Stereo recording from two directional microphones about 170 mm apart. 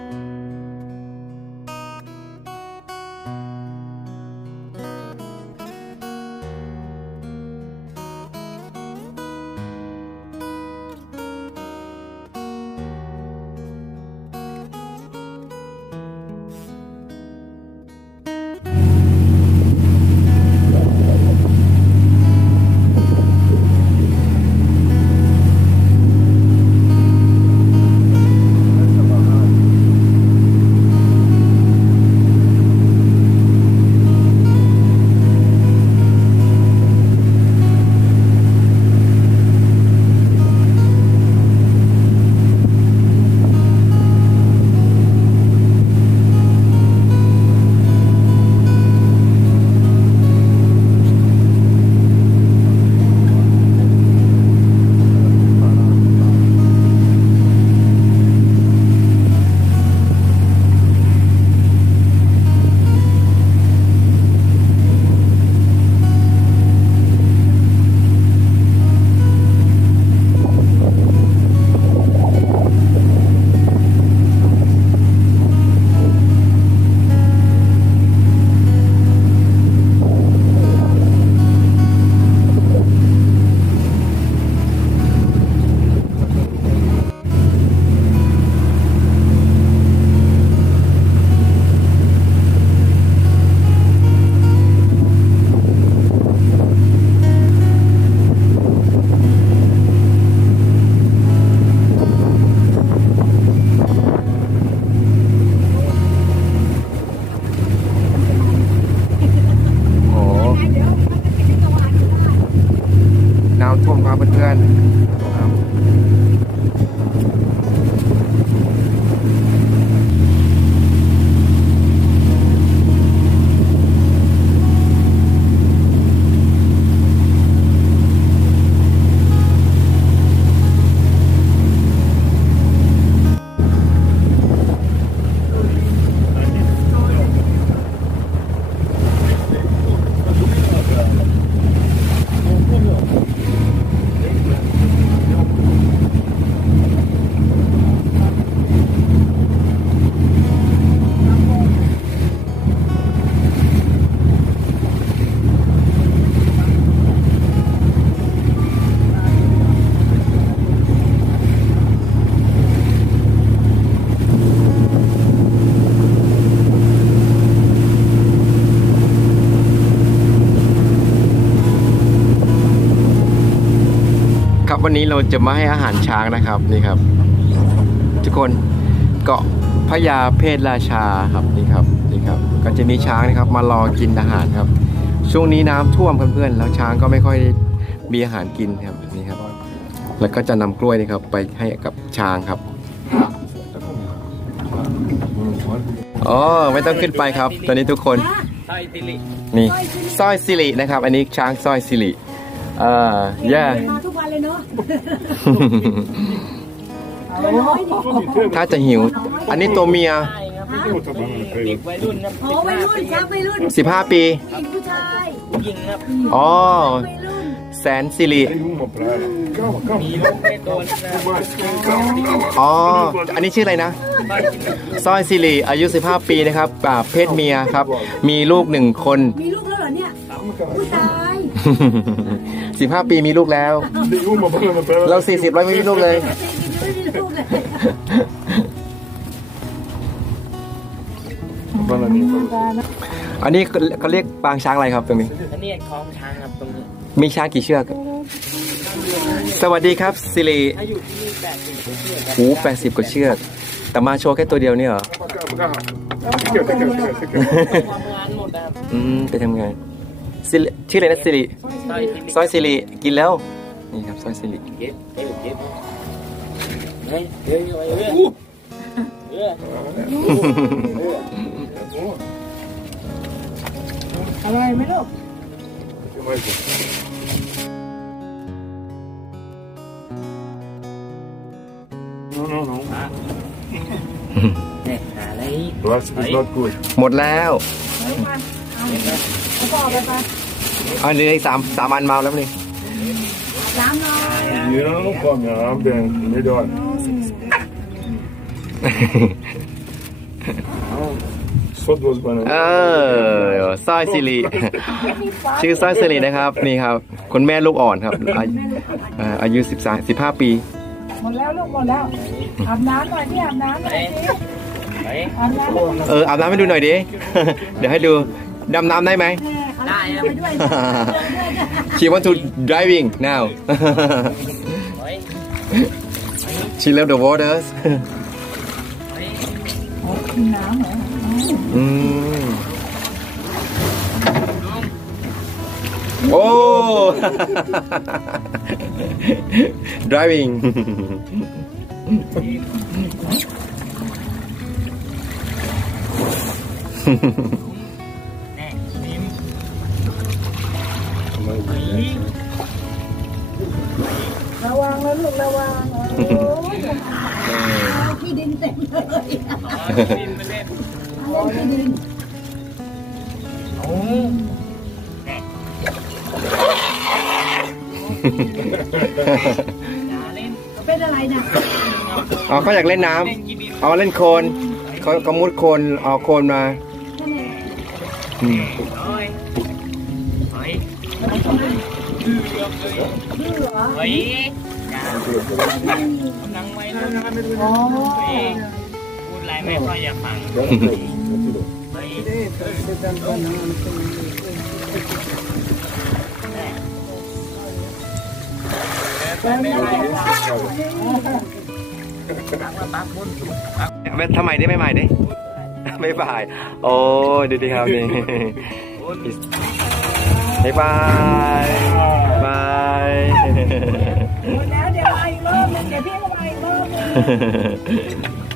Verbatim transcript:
วันนี้เราจะมาให้อาหารช้างนะครับนี่ครับทุกคนเกาะพญาเพชรราชาครับนี่ครับนี่ครับก็จะมีช้างนะครับมารอกินอาหารครับช่วงนี้น้ำท่วมเพื่อนๆแล้วช้างก็ไม่ค่อยมีอาหารกินครับนี่ครับแล้วก็จะนำกล้วยนี่ครับไปให้กับช้างครับอ๋อไม่ต้องขึ้นไปครับตอนนี้ทุกคนนี่สร้อยสิรินะครับอันนี้ช้างสร้อยสิริอ่าแย่มาทุกวันเลยเนาะถ้าจะหิวอันนี้ตัวเมีย เด็กวัยรุ่นนะอ๋อวัยรุ่นครับวัยรุ่นสิบห้าปีผู้ชายผู้หญิงครับอ๋อแสนสิริมีลูกในตัวอ๋ออันนี้ชื่ออะไรนะสร้อยสิริอายุสิบห้าปีนะครับเพศเมียครับมีลูกหนึ่งคนมีลูกแล้วเหรอเนี่ยผู้ชายสิบห้าปีมีลูกแล้วเราสี่สิบแล้วไม่มีลูกเลยอันนี้เขาเรียกปางช้างอะไรครับตรงนี้อันนี้คล้องช้างครับตรงนี้มีช้างกี่เชือกสวัสดีครับสิริอยู่ที่นี่แปดสิบกว่าเชือกโอ้แปดสิบกว่าเชือกแต่มาโชว์แค่ตัวเดียวนี่เหรอไปทำงานหมดครับอืมไปทำงานชื่ออะไรนะสิริสร้อยสิริกินแล้วนี่ครับสร้อยสิริเก็บเก็บเก็บเฮ้ยเฮ้ยเฮ้ยอร่อยไหมลูกหมดแล้วอันนี้สามสามอันมาแล้วนี่สามน้อยเยอะความหยาบแดงไม่โดนเออสร้อยสิริชื่อสร้อยสิรินะครับนี่ครับคุณแม่ลูกอ่อนครับอายุสิบสามสิบห้าปีหมดแล้วลูกหมดแล้วอาบน้ำหน่อยที่อาบน้ำหน่อยดิเอออาบน้ำให้ดูหน่อยดิเดี๋ยวให้ดูดำน้ำได้ไหมได้ไปด้วย She want to driving now She love the watersน้ำเหรออืมโอ้ driving ระวังแล้วลูกระวังพี่ดินเต็มเลยดินมาเล่นเล่นพี่ดินโอ้เป็นอะไรนะอ๋อเขาอยากเล่นน้ำอ๋อเล่นโคลนเขากระมุดโคลนเอาโคลนมาเฮ้ยกำลังไว้แล้วนะไม่รู้พูดอะไรไม่ค่อยอยากฟังทำไมได้ไม่ใหม่ดิไม่บ่ายโอ้ดีดีครับนี่บายบายบายหมดแล้วเดี๋ยวมาอีกรอบนึงเดี๋ยวพี่ก็มาอีกรอบนึง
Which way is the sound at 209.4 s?
Centre (ahead or behind).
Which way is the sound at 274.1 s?
45° right (ahead or behind).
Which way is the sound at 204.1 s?
55° right (ahead or behind).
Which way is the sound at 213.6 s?
Centre (ahead or behind).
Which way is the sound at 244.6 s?
Centre (ahead or behind).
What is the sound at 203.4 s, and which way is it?
Speech, 5° right (ahead or behind).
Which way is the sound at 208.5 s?
Centre (ahead or behind).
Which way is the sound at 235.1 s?
20° right (ahead or behind).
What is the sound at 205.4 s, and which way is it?
Speech, 10° right (ahead or behind).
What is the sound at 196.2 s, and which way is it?
Speech, centre (ahead or behind).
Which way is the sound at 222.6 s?
Centre (ahead or behind).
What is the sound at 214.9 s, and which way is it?
Speech, 80° right.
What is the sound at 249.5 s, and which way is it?
Speech, 5° right (ahead or behind).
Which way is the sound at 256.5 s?
85° right.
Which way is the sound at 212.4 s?
70° right (ahead or behind).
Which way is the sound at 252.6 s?
Centre (ahead or behind).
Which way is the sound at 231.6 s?
Centre (ahead or behind).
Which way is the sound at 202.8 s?
15° right (ahead or behind).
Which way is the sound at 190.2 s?
Centre (ahead or behind).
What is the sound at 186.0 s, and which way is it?
Speech, centre (ahead or behind).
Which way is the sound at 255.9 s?
Centre (ahead or behind).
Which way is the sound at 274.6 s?
60° right (ahead or behind).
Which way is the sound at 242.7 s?
Centre (ahead or behind).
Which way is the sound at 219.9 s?
90° right.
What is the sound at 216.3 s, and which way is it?
Speech, centre (ahead or behind).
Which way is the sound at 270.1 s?
Centre (ahead or behind).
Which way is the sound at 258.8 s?
Centre (ahead or behind).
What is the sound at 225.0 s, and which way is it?
Speech, centre (ahead or behind).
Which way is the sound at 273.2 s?
Centre (ahead or behind).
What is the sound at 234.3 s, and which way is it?
Speech, 70° right (ahead or behind).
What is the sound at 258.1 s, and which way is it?
Speech, 25° left (ahead or behind).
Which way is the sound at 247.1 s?
Centre (ahead or behind).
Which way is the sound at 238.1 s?
15° right (ahead or behind).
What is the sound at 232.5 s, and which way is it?
Speech, 10° right (ahead or behind).